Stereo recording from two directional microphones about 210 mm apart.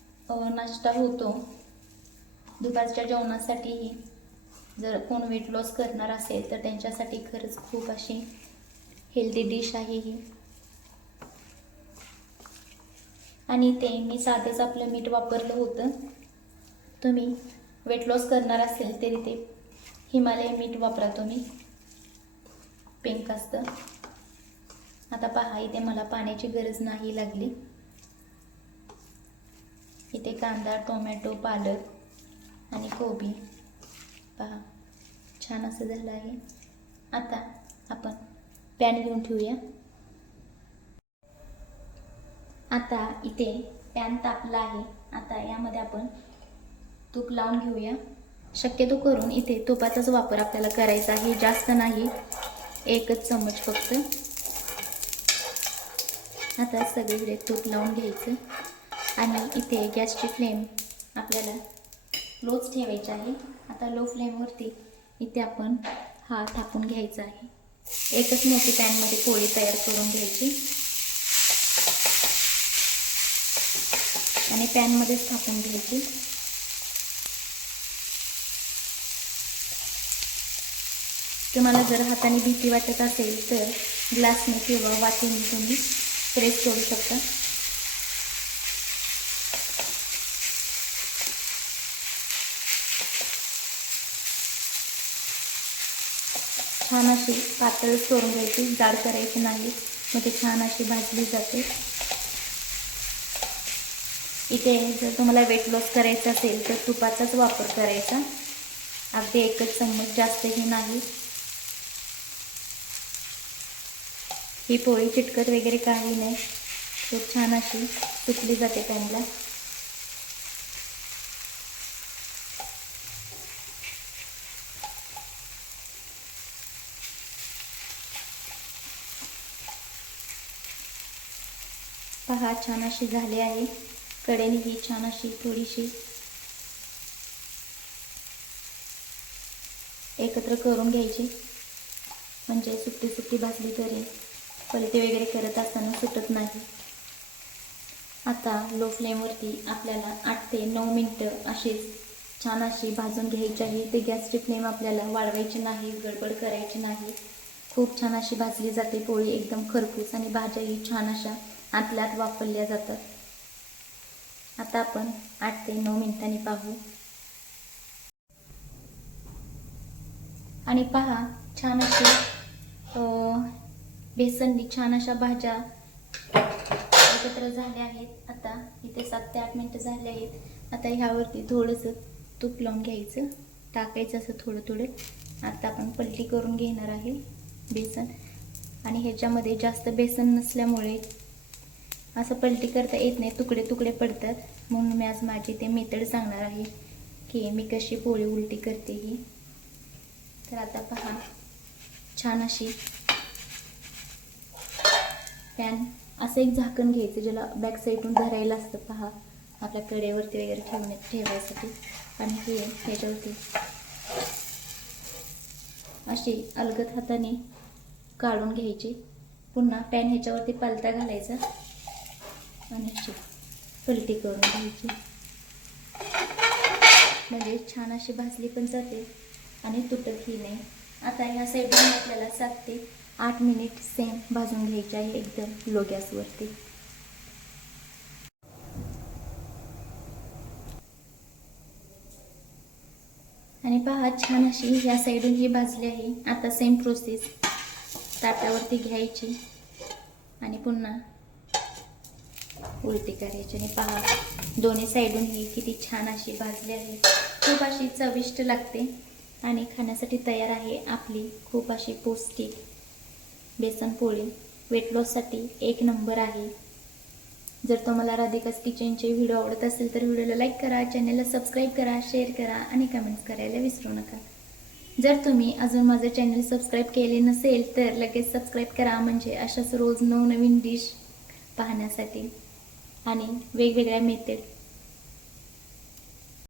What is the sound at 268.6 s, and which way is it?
A woman's voice, 30° right (ahead or behind).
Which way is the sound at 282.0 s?
35° right (ahead or behind).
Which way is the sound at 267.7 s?
15° right (ahead or behind).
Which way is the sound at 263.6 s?
30° right (ahead or behind).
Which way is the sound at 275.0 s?
40° right (ahead or behind).